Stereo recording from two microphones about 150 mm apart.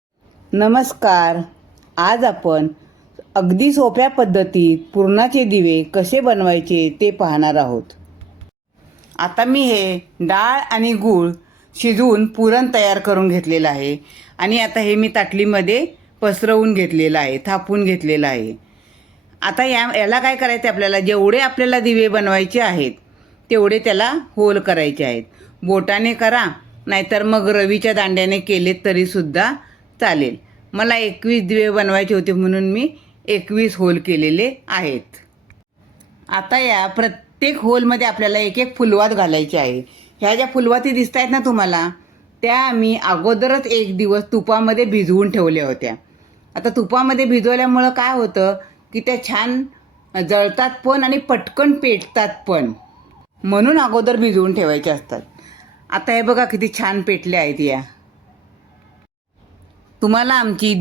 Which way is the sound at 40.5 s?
25° right (ahead or behind).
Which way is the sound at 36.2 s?
30° right (ahead or behind).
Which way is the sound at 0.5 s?
25° right (ahead or behind).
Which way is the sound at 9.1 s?
15° right (ahead or behind).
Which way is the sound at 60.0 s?
35° right (ahead or behind).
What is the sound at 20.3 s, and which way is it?
A man's voice, 5° right (ahead or behind).